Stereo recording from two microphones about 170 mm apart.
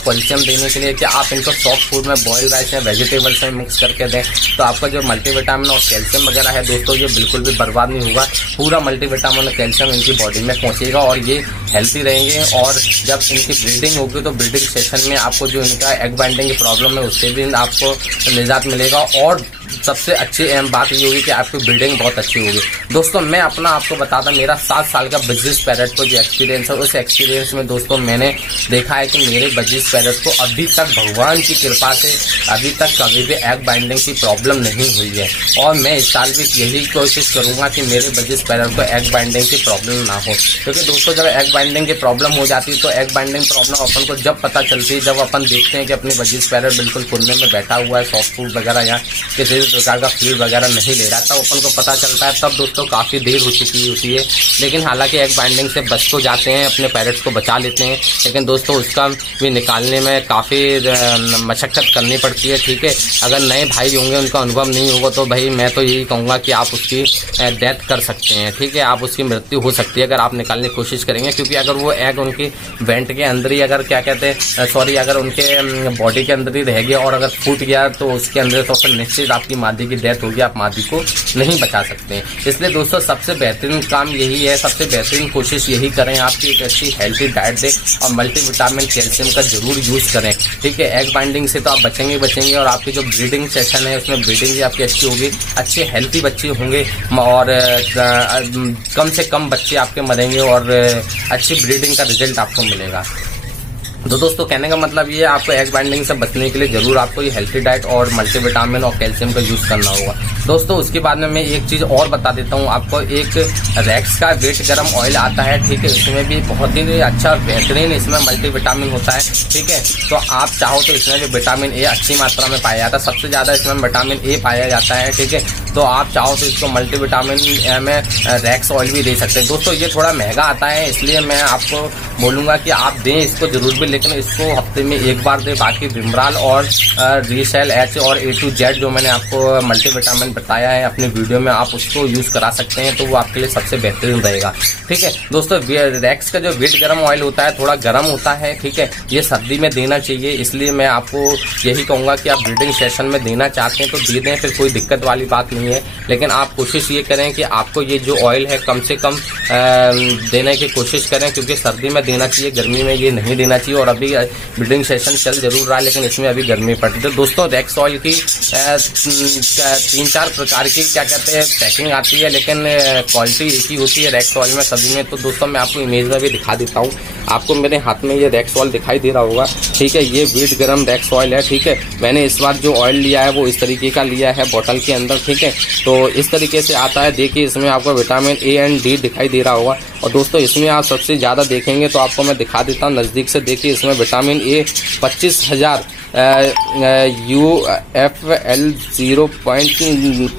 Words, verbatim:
Calcium देने के लिए कि आप इनको सॉफ्ट फूड में बॉयल राइस या वेजिटेबल्स में मिक्स करके दें, तो आपका जो मल्टीविटामिन और कैल्शियम वगैरह है दोस्तों ये बिल्कुल भी बर्बाद नहीं होगा। पूरा मल्टीविटामिन और कैल्शियम इनकी बॉडी में पहुंचेगा और ये हेल्थी रहेंगे। और जब इनकी ब्रीडिंग होगी तो ब्रीडिंग सेशन में आपको जो इनका एग बाइंडिंग की प्रॉब्लम है उससे भी आपको निजात मिलेगा। और सबसे अच्छी अहम बात ये होगी कि आपकी ब्रीडिंग बहुत अच्छी होगी। दोस्तों मैं अपना आपको बताता, मेरा सात साल का बजीज पैरेट को जो एक्सपीरियंस है उस एक्सपीरियंस में दोस्तों मैंने देखा है कि मेरे बजीज पैरेट को अभी तक भगवान की कृपा से अभी तक कभी भी एग बाइंडिंग की प्रॉब्लम नहीं हुई है। और मैं इस साल भी यही कोशिश करूंगा कि मेरे बजीज पैरेट को एग बाइंडिंग की प्रॉब्लम ना हो, क्योंकि दोस्तों जब एग बाइंडिंग की प्रॉब्लम हो जाती है तो एग बाइंडिंग प्रॉब्लम अपन को जब पता चलती है जब अपन देखते हैं कि अपनी बजीज पैरेट बिल्कुल कुन्ने में बैठा हुआ है, सॉफ्ट फूड वगैरह या किसी भी प्रकार का फीड वगैरह नहीं ले रहा, तब अपन को पता चलता है। तब दोस्तों काफ़ी देर हो चुकी होती है। लेकिन हालांकि एग बाइंडिंग से बच तो जाते हैं, अपने पैरेट्स को बचा लेते हैं, लेकिन दोस्तों उसका भी निकालने में काफ़ी मशक्क़त करनी पड़ती है। ठीक है, अगर नए भाई होंगे उनका अनुभव नहीं होगा तो भाई मैं तो यही कहूँगा कि आप उसकी डेथ कर सकते हैं। ठीक है, आप उसकी मृत्यु हो सकती है अगर आप निकालने की कोशिश करेंगे, क्योंकि अगर वो एग उनकी वेंट के अंदर ही अगर क्या कहते हैं सॉरी अगर उनके बॉडी के अंदर ही रह गया और अगर फूट गया तो उसके अंदर तो फिर निश्चित आपकी मादी की डेथ होगी, आप मादी को नहीं बचा सकते हैं। इसलिए दोस्तों सबसे बेहतरीन काम यही है, सबसे बेहतरीन कोशिश यही करें आपकी एक अच्छी हेल्थी डाइट दें और मल्टीविटामिन कैल्शियम का जरूर यूज़ करें। ठीक है, एग बाइंडिंग से तो आप बचेंगे बचेंगे और आपकी जो ब्रीडिंग सेशन है उसमें ब्रीडिंग भी आपकी अच्छी होगी, अच्छे हेल्थी बच्चे होंगे और कम से कम बच्चे आपके मरेंगे और अच्छी ब्रीडिंग का रिजल्ट आपको मिलेगा। तो दोस्तों कहने का मतलब ये है आपको एग बाइंडिंग से बचने के लिए जरूर आपको ये हेल्थी डाइट और मल्टीविटामिन और कैल्शियम का यूज़ करना होगा। दोस्तों उसके बाद में मैं एक चीज़ और बता देता हूँ आपको, एक रेक्स का वेट गरम ऑयल आता है। ठीक है, इसमें भी बहुत ही अच्छा बेहतरीन इसमें मल्टीविटामिन होता है। ठीक है, तो आप चाहो तो इसमें भी विटामिन ए अच्छी मात्रा में पाया जाता है, सबसे ज़्यादा इसमें विटामिन ए पाया जाता है। ठीक है, तो आप चाहो तो इसको मल्टीविटामिन में रेक्स ऑयल भी दे सकते हैं। दोस्तों ये थोड़ा महंगा आता है, इसलिए मैं आपको बोलूँगा कि आप दें इसको जरूर भी, लेकिन इसको हफ्ते में एक बार दे। बाकी विमराल और रीसेल एच और ए टू जेड जो मैंने आपको मल्टीविटामिन बताया है अपने वीडियो में, आप उसको यूज़ करा सकते हैं, तो वो आपके लिए सबसे बेहतरीन रहेगा। ठीक है दोस्तों, रेक्स का जो वेट गरम ऑयल होता है थोड़ा गर्म होता है। ठीक है, ये सर्दी में देना चाहिए, इसलिए मैं आपको यही कहूँगा कि आप ब्रीडिंग सेशन में देना चाहते हैं तो दे दें, फिर कोई दिक्कत वाली बात नहीं है। लेकिन आप कोशिश ये करें कि आपको ये जो ऑयल है कम से कम देने की कोशिश करें, क्योंकि सर्दी में देना चाहिए, गर्मी में ये नहीं देना चाहिए। और अभी ब्रीडिंग सेशन चल जरूर रहा है लेकिन इसमें अभी गर्मी पड़ती है। तो दोस्तों रेक्स ऑयल की तीन चार प्रकार की क्या कहते हैं पैकिंग आती है, लेकिन क्वालिटी एक ही होती है रेक्स ऑयल में सभी में। तो दोस्तों मैं आपको इमेज में भी दिखा देता हूँ, आपको मेरे हाथ में ये रेक्स ऑयल दिखाई दे रहा होगा। ठीक है, ये वेट गरम रेक्स ऑयल है। ठीक है, मैंने इस बार जो ऑयल लिया है वो इस तरीके का लिया है बॉटल के अंदर। ठीक है, तो इस तरीके से आता है, देखिए इसमें आपको विटामिन ए एंड डी दिखाई दे रहा होगा। और दोस्तों इसमें आप सबसे ज़्यादा देखेंगे तो आपको मैं दिखा देता हूँ नज़दीक से, देखिए इसमें विटामिन ए पच्चीस हज़ार U F L zero point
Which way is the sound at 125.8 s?
Centre (ahead or behind).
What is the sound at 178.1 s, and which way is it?
Speech, 5° left (ahead or behind).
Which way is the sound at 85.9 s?
Centre (ahead or behind).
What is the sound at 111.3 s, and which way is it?
Speech, centre (ahead or behind).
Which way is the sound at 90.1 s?
Centre (ahead or behind).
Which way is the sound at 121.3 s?
5° right (ahead or behind).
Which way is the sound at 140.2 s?
Centre (ahead or behind).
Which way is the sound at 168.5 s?
5° left (ahead or behind).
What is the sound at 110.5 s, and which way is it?
Speech, 5° left (ahead or behind).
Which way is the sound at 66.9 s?
Centre (ahead or behind).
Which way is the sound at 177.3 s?
Centre (ahead or behind).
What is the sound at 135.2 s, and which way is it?
Speech, centre (ahead or behind).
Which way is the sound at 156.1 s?
Centre (ahead or behind).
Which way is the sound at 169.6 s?
Centre (ahead or behind).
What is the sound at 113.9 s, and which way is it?
Speech, 5° left (ahead or behind).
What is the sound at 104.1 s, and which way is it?
Speech, centre (ahead or behind).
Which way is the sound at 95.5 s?
Centre (ahead or behind).